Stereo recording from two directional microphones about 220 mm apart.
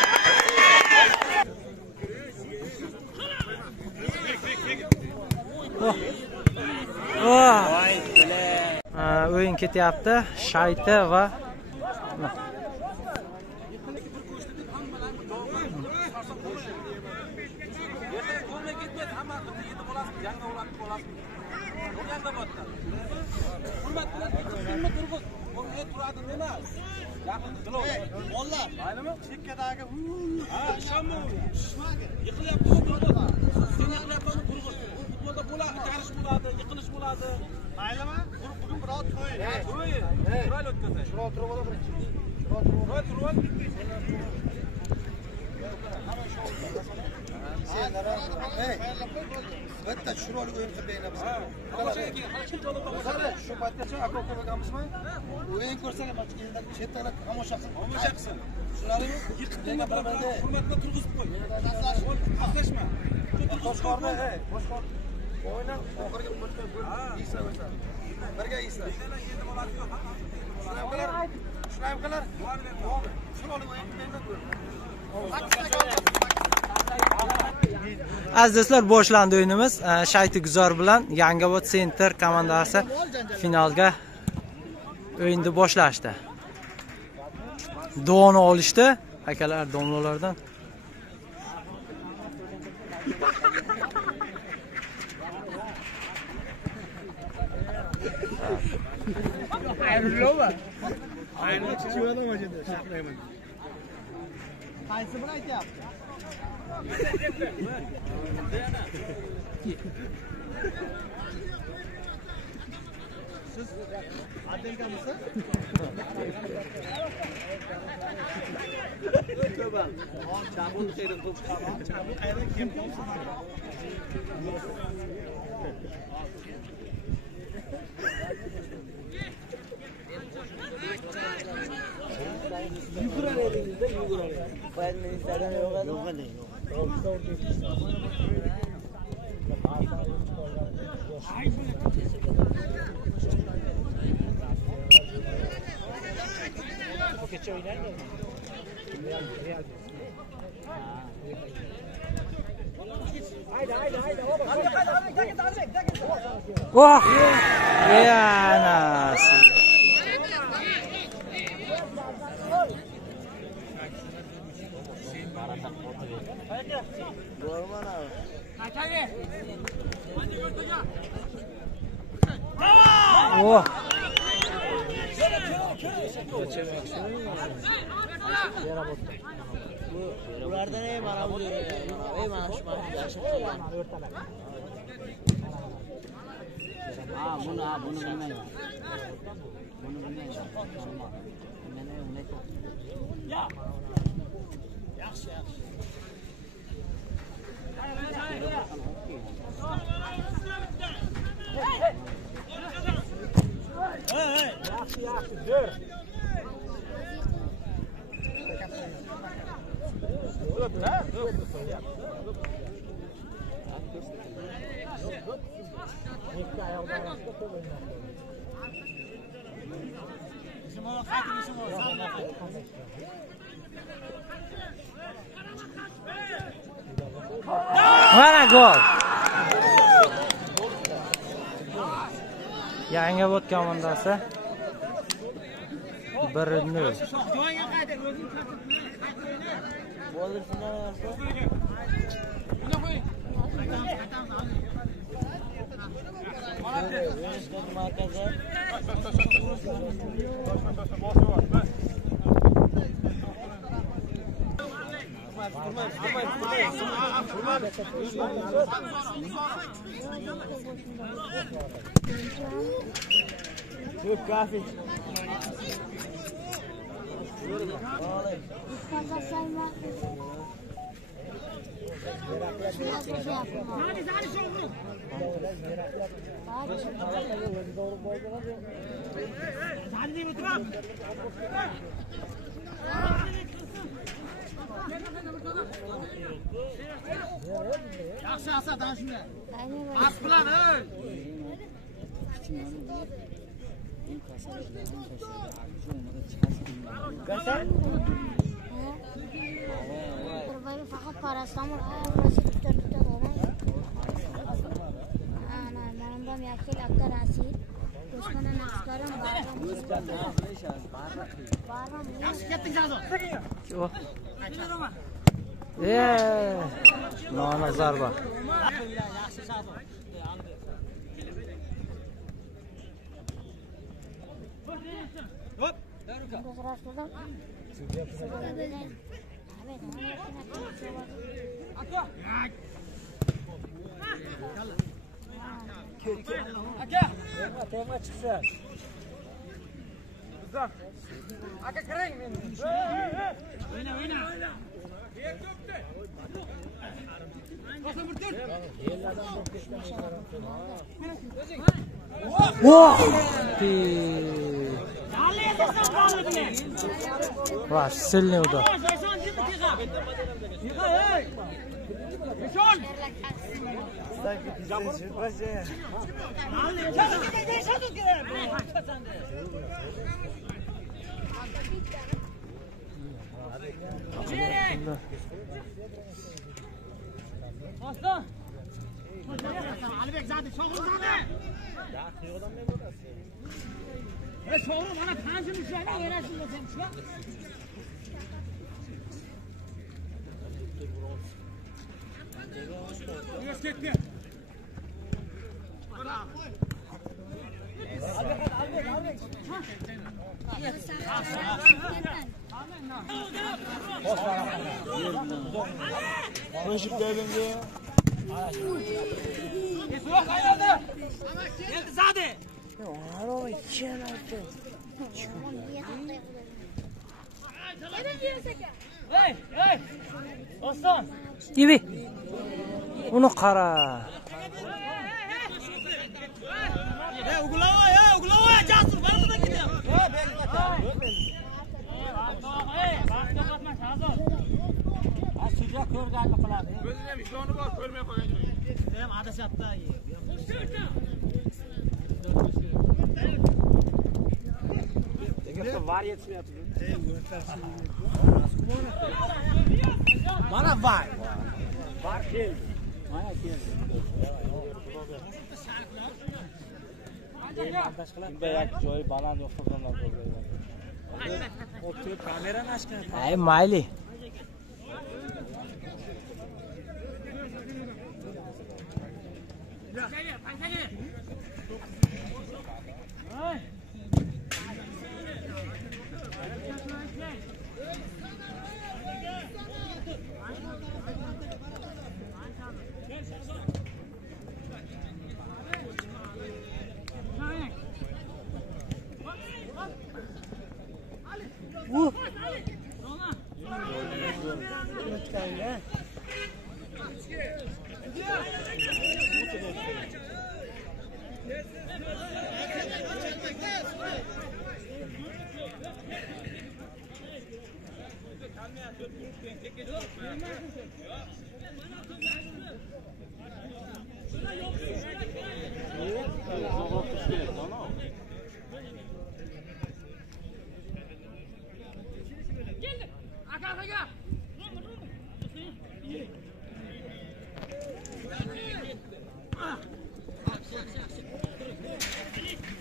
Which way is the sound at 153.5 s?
45° right (ahead or behind).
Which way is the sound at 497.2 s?
50° right (ahead or behind).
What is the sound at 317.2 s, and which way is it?
A man's voice, 10° left (ahead or behind).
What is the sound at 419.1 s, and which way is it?
Speech, 45° left (ahead or behind).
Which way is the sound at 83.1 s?
25° left (ahead or behind).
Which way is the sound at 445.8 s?
35° right (ahead or behind).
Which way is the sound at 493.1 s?
25° left (ahead or behind).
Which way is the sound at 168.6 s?
15° right (ahead or behind).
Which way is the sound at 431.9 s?
25° left (ahead or behind).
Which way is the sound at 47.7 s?
30° right (ahead or behind).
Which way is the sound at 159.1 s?
50° right (ahead or behind).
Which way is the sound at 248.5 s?
45° left (ahead or behind).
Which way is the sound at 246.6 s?
15° right (ahead or behind).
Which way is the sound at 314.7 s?
5° left (ahead or behind).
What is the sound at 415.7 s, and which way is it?
A woman's voice, 50° right (ahead or behind).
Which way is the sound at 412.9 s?
10° right (ahead or behind).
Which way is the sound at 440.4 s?
55° left (ahead or behind).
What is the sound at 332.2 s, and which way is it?
Speech, 50° left (ahead or behind).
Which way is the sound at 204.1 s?
30° left (ahead or behind).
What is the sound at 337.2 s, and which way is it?
Speech, 50° right (ahead or behind).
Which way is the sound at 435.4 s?
25° right (ahead or behind).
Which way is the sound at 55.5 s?
25° left (ahead or behind).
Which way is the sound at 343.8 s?
40° left (ahead or behind).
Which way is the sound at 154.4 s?
55° left (ahead or behind).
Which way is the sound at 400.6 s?
45° left (ahead or behind).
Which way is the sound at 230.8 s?
35° left (ahead or behind).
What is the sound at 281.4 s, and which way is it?
Speech, 55° right (ahead or behind).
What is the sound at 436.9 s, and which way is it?
Speech, 5° right (ahead or behind).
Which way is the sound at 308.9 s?
45° right (ahead or behind).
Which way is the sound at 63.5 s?
20° left (ahead or behind).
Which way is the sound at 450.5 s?
20° right (ahead or behind).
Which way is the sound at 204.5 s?
5° left (ahead or behind).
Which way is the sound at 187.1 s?
25° right (ahead or behind).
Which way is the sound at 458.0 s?
40° left (ahead or behind).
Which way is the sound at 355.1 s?
30° left (ahead or behind).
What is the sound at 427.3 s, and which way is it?
Vehicle, 35° left (ahead or behind).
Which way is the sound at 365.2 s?
15° left (ahead or behind).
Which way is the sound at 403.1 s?
Centre (ahead or behind).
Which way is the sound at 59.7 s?
30° left (ahead or behind).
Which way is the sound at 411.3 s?
45° left (ahead or behind).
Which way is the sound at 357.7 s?
15° left (ahead or behind).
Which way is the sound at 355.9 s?
30° left (ahead or behind).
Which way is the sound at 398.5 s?
50° left (ahead or behind).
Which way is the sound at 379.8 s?
55° left (ahead or behind).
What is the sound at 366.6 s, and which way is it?
Speech, 35° left (ahead or behind).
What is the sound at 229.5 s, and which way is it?
Run, 30° left (ahead or behind).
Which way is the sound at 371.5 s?
40° right (ahead or behind).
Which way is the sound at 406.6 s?
25° left (ahead or behind).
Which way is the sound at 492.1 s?
45° left (ahead or behind).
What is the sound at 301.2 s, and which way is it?
Speech, 20° right (ahead or behind).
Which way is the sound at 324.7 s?
35° left (ahead or behind).